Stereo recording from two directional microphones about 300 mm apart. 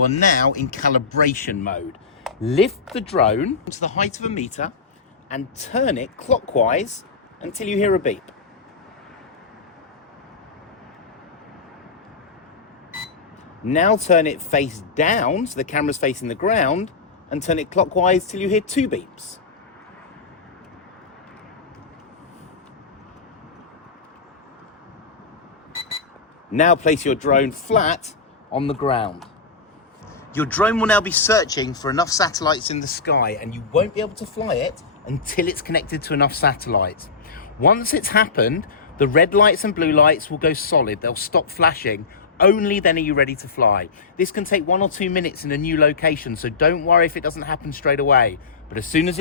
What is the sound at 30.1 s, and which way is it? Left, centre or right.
Speech, centre.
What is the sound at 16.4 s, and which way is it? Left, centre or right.
Speech, left.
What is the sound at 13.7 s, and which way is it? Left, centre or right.
Speech, left.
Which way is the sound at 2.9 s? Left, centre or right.
Left.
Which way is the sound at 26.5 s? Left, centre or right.
Left.